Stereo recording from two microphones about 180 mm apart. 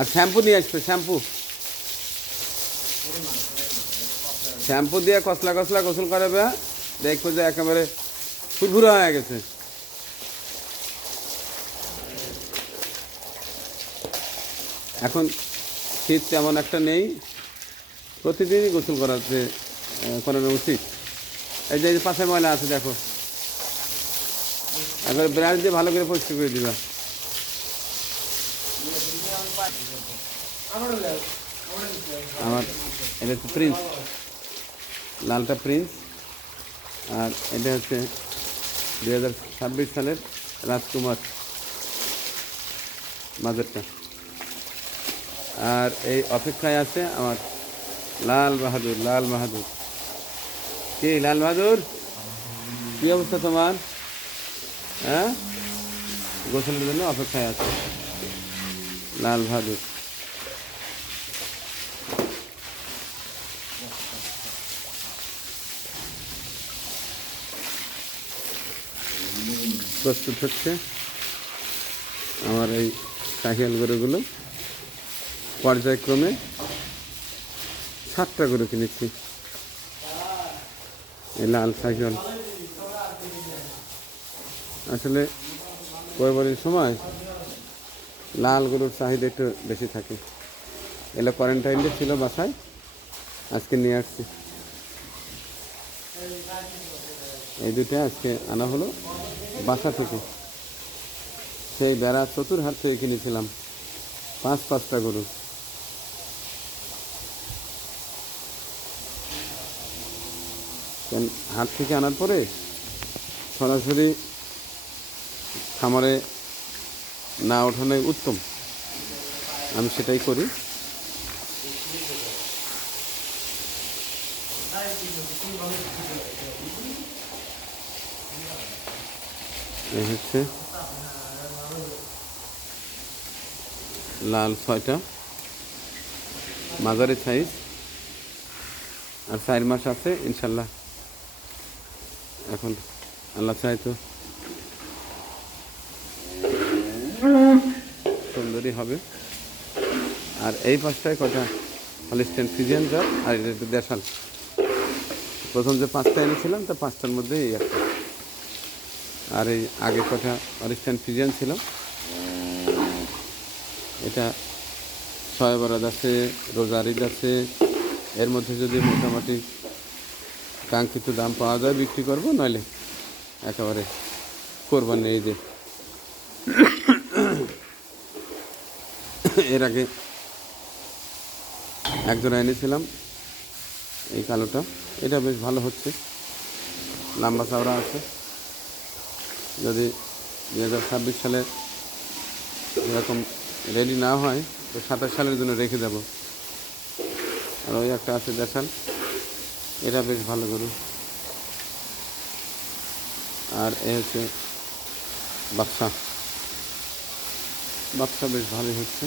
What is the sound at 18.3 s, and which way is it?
Speech, 20° left (ahead or behind).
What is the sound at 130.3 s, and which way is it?
Speech, 15° left (ahead or behind).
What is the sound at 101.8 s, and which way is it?
Speech, 20° left (ahead or behind).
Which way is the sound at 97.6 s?
20° left (ahead or behind).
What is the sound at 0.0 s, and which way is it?
Speech, 20° left (ahead or behind).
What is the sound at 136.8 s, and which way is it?
Speech, 15° left (ahead or behind).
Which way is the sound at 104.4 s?
25° left (ahead or behind).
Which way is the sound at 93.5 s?
20° left (ahead or behind).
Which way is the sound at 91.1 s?
20° left (ahead or behind).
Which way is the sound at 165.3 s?
25° left (ahead or behind).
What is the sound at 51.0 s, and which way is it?
Speech, 10° left (ahead or behind).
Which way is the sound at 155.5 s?
15° left (ahead or behind).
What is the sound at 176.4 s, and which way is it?
Cough, 10° left (ahead or behind).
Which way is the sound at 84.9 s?
20° left (ahead or behind).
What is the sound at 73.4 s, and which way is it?
Speech, 20° left (ahead or behind).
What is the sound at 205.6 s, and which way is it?
Speech, 20° left (ahead or behind).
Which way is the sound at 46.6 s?
10° left (ahead or behind).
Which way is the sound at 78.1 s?
15° left (ahead or behind).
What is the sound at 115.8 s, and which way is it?
Speech, 20° left (ahead or behind).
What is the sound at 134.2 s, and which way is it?
Speech, 15° left (ahead or behind).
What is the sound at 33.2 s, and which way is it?
Speech, 10° left (ahead or behind).